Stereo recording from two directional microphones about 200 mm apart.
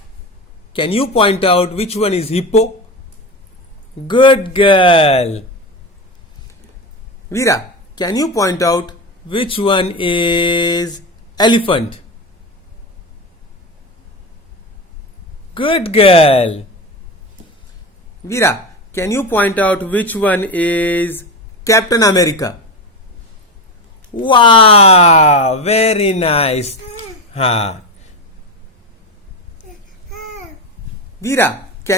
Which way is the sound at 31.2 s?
10° left (ahead or behind).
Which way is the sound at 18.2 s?
15° left (ahead or behind).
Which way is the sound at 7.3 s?
15° left (ahead or behind).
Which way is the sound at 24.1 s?
25° left (ahead or behind).